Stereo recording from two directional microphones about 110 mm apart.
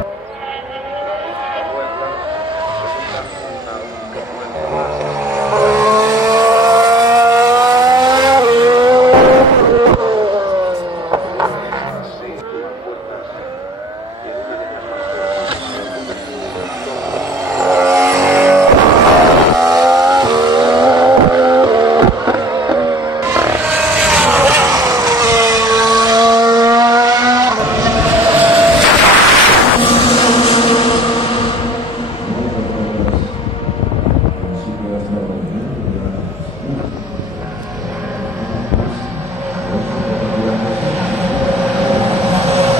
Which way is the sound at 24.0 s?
15° right (ahead or behind).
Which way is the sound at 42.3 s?
70° right (ahead or behind).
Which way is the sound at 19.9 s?
35° right (ahead or behind).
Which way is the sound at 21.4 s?
40° right (ahead or behind).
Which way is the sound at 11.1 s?
35° right (ahead or behind).